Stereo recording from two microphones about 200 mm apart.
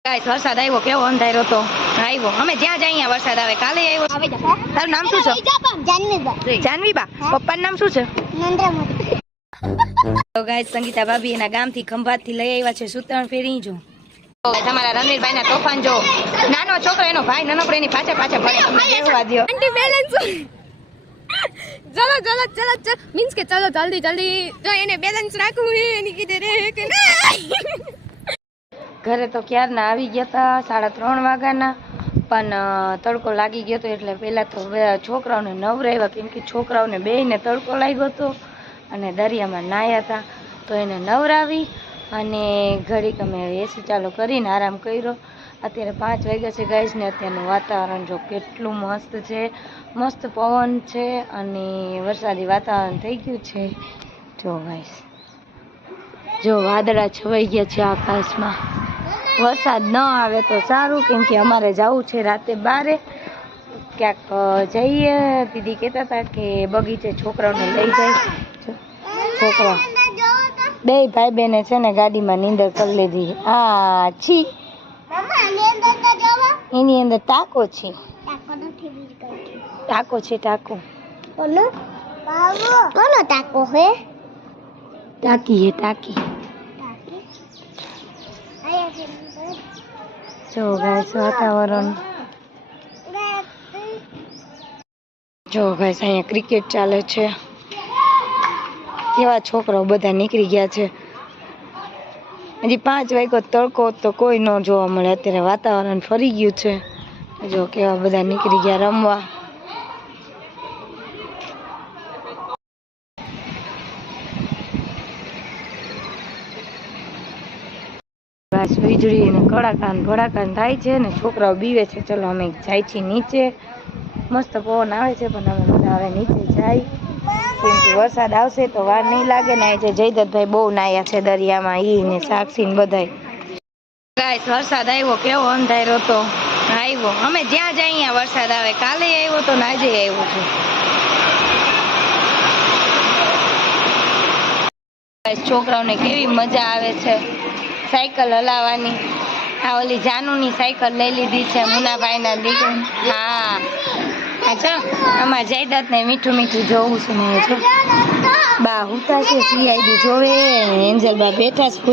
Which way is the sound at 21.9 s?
Centre (ahead or behind).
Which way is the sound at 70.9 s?
15° left (ahead or behind).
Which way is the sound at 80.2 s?
10° right (ahead or behind).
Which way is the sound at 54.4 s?
5° right (ahead or behind).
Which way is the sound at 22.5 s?
15° right (ahead or behind).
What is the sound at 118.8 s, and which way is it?
Speech, centre (ahead or behind).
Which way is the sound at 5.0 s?
20° left (ahead or behind).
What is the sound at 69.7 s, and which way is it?
Children playing, 60° right (ahead or behind).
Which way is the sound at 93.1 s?
35° left (ahead or behind).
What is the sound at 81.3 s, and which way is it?
Speech, 35° right (ahead or behind).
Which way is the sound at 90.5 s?
15° left (ahead or behind).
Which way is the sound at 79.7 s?
Centre (ahead or behind).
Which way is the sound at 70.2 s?
55° right (ahead or behind).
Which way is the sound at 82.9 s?
50° right (ahead or behind).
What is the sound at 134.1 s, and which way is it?
Speech, centre (ahead or behind).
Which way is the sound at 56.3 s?
Centre (ahead or behind).